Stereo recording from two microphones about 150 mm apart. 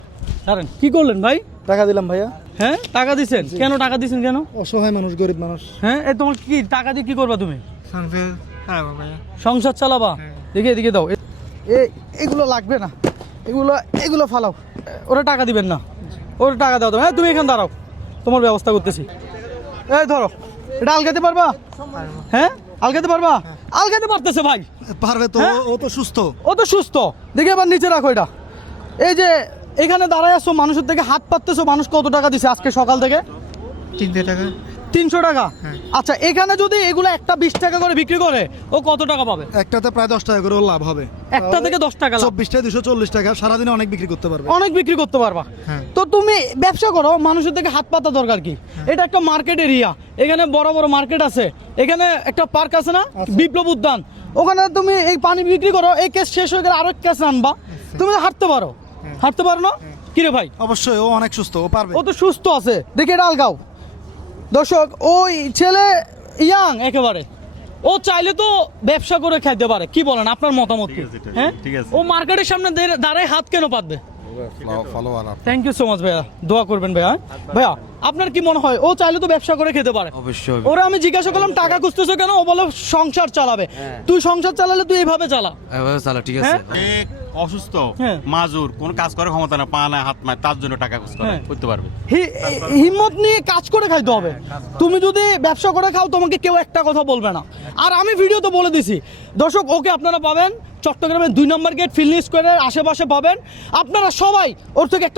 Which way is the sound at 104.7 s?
25° left (ahead or behind).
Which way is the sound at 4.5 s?
70° left (ahead or behind).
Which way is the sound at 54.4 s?
10° left (ahead or behind).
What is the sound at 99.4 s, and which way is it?
Speech, 20° left (ahead or behind).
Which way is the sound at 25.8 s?
75° left (ahead or behind).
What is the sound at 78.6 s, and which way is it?
A man's voice, 30° left (ahead or behind).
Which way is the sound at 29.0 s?
30° left (ahead or behind).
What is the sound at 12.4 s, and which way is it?
Speech, 50° right (ahead or behind).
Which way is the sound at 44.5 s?
35° left (ahead or behind).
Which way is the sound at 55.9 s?
30° left (ahead or behind).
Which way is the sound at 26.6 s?
30° left (ahead or behind).